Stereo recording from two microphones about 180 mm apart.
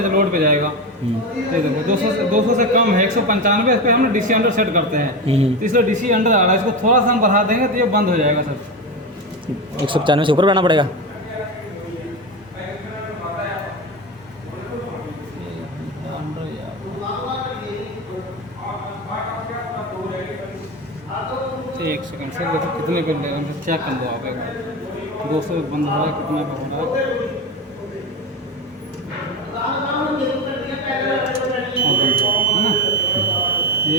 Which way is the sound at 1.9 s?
45° right (ahead or behind).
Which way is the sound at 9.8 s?
25° right (ahead or behind).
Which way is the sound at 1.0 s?
35° right (ahead or behind).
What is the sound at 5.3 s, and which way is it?
A man's voice, 35° right (ahead or behind).